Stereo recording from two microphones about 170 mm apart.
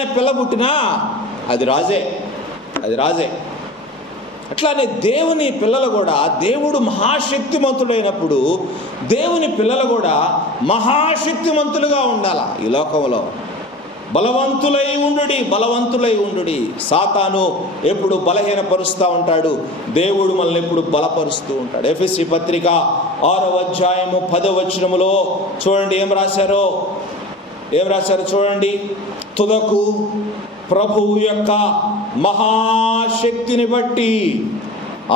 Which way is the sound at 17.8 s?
40° left (ahead or behind).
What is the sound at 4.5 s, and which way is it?
A man's voice, 30° left (ahead or behind).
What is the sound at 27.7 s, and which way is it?
A man's voice, 40° left (ahead or behind).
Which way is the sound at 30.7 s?
40° left (ahead or behind).